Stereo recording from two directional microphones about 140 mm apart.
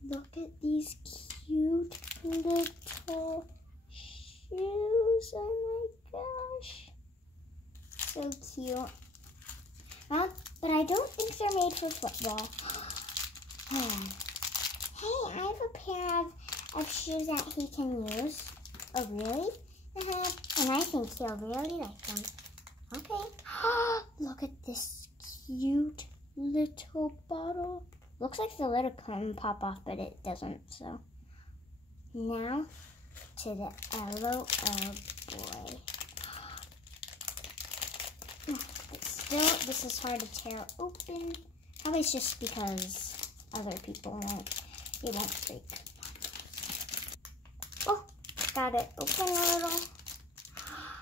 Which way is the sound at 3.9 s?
40° left (ahead or behind).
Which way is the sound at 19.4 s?
55° left (ahead or behind).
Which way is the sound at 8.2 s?
45° left (ahead or behind).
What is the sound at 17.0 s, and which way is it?
Speech, 45° left (ahead or behind).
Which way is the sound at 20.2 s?
30° left (ahead or behind).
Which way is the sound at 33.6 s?
20° left (ahead or behind).